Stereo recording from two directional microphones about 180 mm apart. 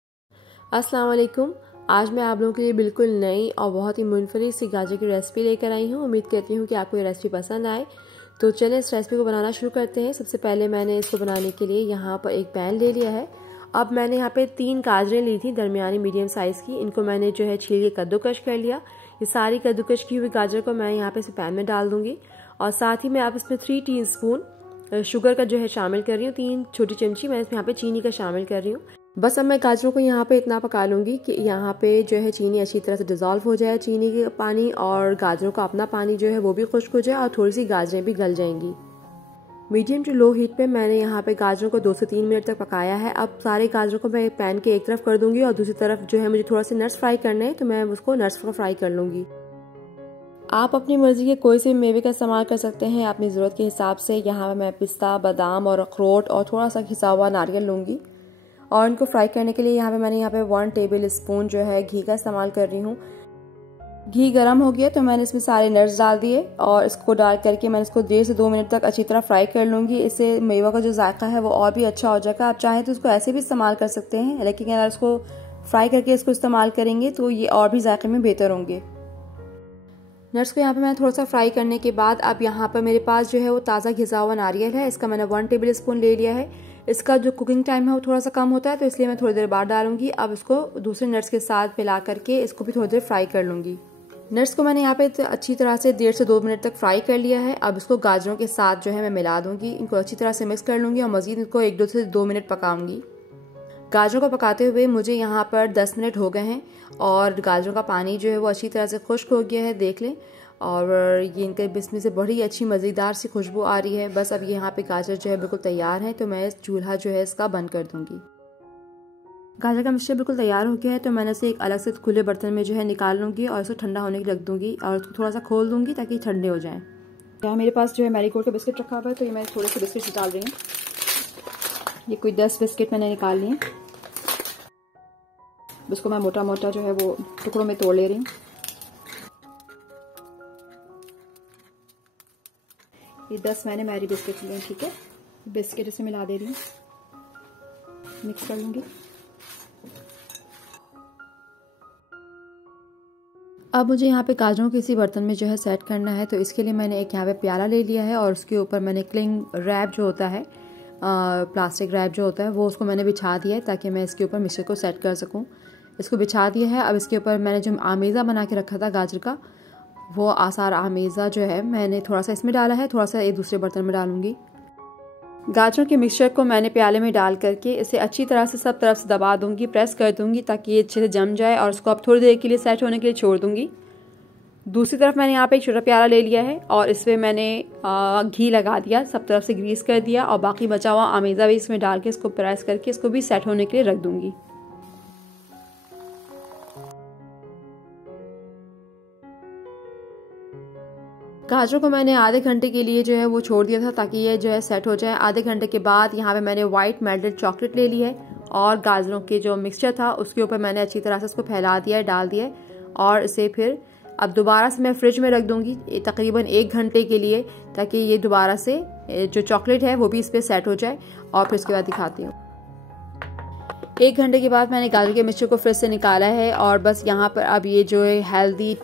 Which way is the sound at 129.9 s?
Centre (ahead or behind).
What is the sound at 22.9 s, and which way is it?
A woman's voice, 10° left (ahead or behind).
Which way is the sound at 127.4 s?
40° left (ahead or behind).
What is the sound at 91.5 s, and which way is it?
A woman's voice, 15° left (ahead or behind).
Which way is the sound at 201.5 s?
20° left (ahead or behind).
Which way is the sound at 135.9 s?
30° left (ahead or behind).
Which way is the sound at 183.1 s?
5° left (ahead or behind).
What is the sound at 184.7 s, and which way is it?
A woman's voice, 10° left (ahead or behind).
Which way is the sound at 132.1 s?
30° left (ahead or behind).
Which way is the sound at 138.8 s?
Centre (ahead or behind).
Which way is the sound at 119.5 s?
20° left (ahead or behind).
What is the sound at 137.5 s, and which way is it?
Speech, 30° left (ahead or behind).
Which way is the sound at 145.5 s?
50° left (ahead or behind).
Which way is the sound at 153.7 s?
20° left (ahead or behind).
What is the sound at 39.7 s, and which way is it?
A woman's voice, 15° left (ahead or behind).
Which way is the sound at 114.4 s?
20° left (ahead or behind).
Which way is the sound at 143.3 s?
40° left (ahead or behind).